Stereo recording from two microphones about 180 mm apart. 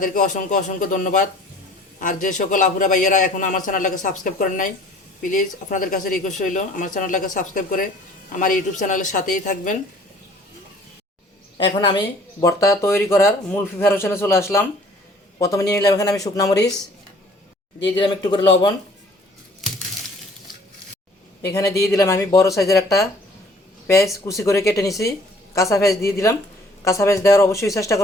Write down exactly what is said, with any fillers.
তাদেরকে অসংখ্য অসংখ্য ধন্যবাদ। আর যে সকল আপুরা ভাইয়েরা এখন আমার চ্যানেলটাকে সাবস্ক্রাইব করেন নাই, প্লিজ আপনাদের কাছে রিকোয়েস্ট রইল আমার চ্যানেলটাকে সাবস্ক্রাইব করে আমার ইউটিউব চ্যানেলের সাথেই থাকবেন। এখন আমি ভর্তা তৈরি করার মূল প্রিপারেশনে চলে আসলাম। প্রথমে নিয়ে নিলাম এখানে আমি শুকনা মরিচ, দিয়ে দিলাম একটু করে লবণ, এখানে দিয়ে দিলাম আমি বড় সাইজের একটা পেঁয়াজ কুচি করে কেটে নিছি, কাঁচা পেঁয়াজ দিয়ে দিলাম। কাঁচা পেঁয়াজ দেওয়ার অবশ্যই চেষ্টা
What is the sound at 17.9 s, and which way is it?
Speech, 25° left (ahead or behind).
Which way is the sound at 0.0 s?
50° left (ahead or behind).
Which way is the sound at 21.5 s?
20° left (ahead or behind).